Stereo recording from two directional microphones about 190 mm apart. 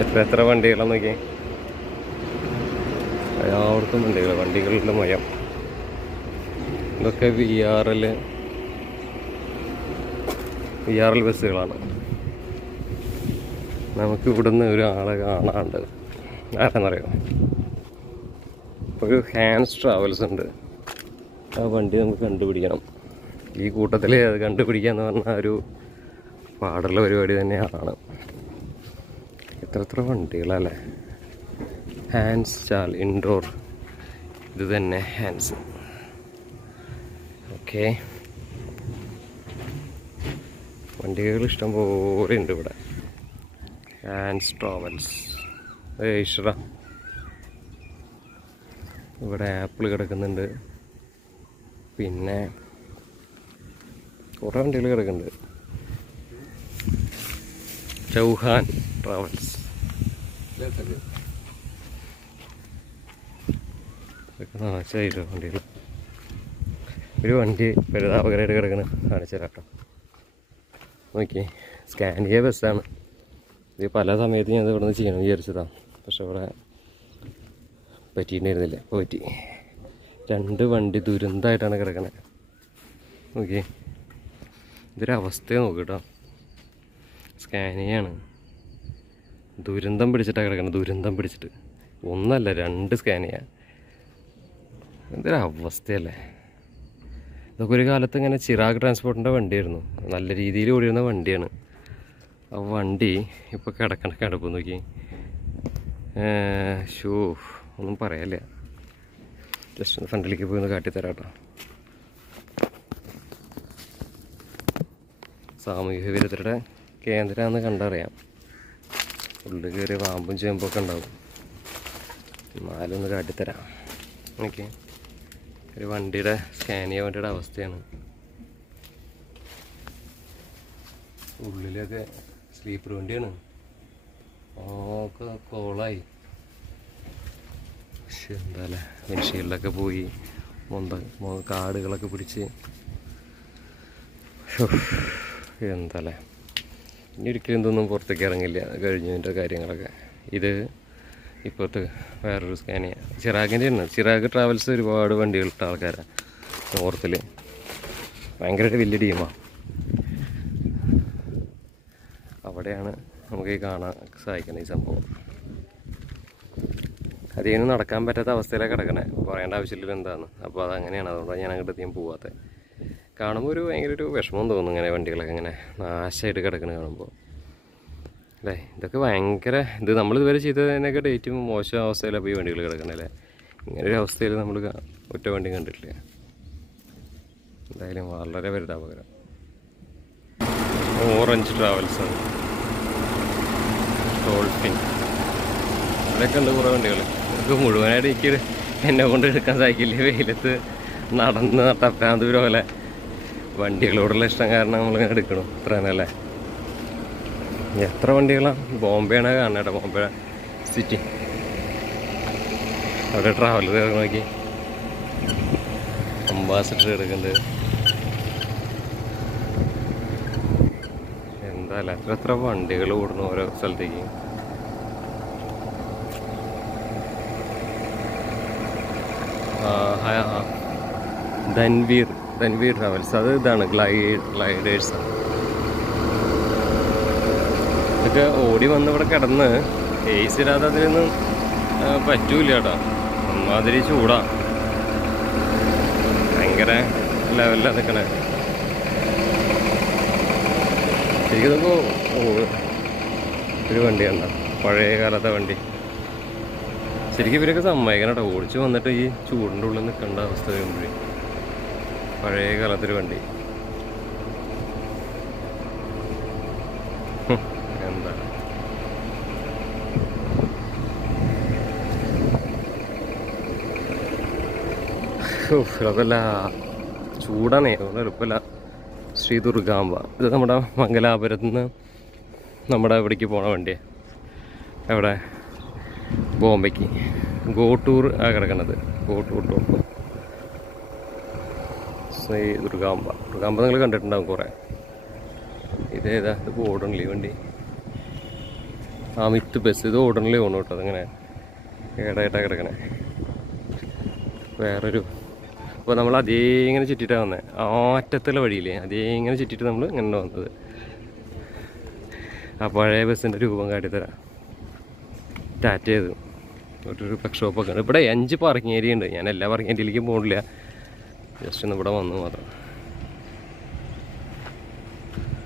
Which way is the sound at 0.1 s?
15° right (ahead or behind).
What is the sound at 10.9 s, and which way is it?
Speech, 10° right (ahead or behind).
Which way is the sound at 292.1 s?
15° right (ahead or behind).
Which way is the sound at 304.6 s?
20° right (ahead or behind).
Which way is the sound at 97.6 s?
5° left (ahead or behind).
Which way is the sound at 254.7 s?
15° right (ahead or behind).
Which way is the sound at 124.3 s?
Centre (ahead or behind).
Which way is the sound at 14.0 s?
10° right (ahead or behind).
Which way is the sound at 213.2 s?
5° right (ahead or behind).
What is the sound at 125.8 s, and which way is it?
Speech, centre (ahead or behind).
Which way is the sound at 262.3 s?
10° right (ahead or behind).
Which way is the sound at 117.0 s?
15° right (ahead or behind).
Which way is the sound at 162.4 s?
Centre (ahead or behind).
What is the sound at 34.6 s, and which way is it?
Speech, centre (ahead or behind).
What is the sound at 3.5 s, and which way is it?
Speech, 20° right (ahead or behind).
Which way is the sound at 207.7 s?
10° right (ahead or behind).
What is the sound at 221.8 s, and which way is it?
Speech, centre (ahead or behind).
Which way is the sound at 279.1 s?
15° right (ahead or behind).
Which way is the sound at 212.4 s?
55° right (ahead or behind).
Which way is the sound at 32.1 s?
15° right (ahead or behind).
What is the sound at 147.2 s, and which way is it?
Speech, 5° right (ahead or behind).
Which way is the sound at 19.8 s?
25° right (ahead or behind).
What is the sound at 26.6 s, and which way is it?
Speech, 10° right (ahead or behind).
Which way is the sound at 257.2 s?
10° right (ahead or behind).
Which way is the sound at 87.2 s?
5° right (ahead or behind).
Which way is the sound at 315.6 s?
10° right (ahead or behind).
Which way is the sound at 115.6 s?
5° left (ahead or behind).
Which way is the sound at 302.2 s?
10° right (ahead or behind).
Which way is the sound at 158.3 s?
15° right (ahead or behind).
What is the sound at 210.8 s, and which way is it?
Speech, 25° right (ahead or behind).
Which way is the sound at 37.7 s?
Centre (ahead or behind).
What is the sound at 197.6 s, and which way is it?
A man's voice, 5° right (ahead or behind).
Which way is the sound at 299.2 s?
20° right (ahead or behind).